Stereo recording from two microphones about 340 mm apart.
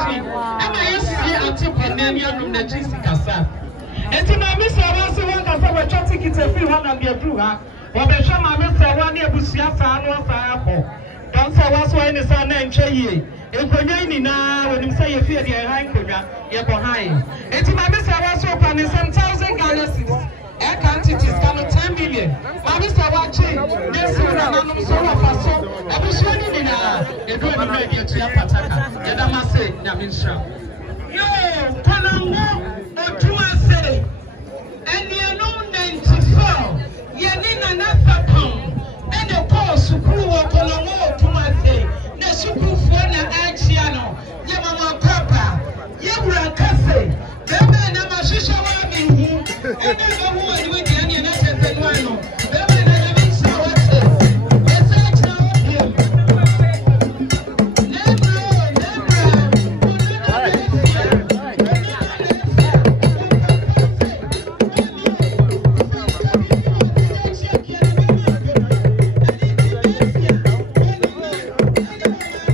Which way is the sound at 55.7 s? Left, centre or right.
Right.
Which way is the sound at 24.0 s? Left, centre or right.
Right.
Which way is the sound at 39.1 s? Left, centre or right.
Centre.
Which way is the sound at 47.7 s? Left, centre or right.
Centre.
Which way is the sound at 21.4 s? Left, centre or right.
Centre.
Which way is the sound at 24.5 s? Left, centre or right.
Centre.